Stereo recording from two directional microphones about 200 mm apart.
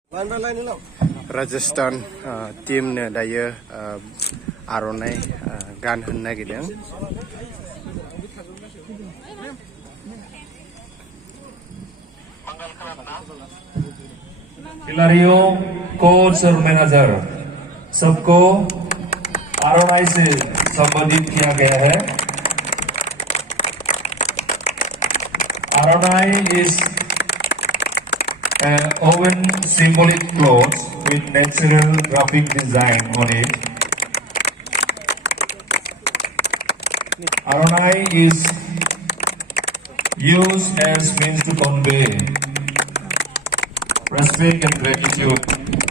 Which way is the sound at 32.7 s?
40° right (ahead or behind).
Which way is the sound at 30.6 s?
45° left (ahead or behind).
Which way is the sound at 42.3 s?
60° left (ahead or behind).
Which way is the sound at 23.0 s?
40° left (ahead or behind).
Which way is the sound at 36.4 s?
55° left (ahead or behind).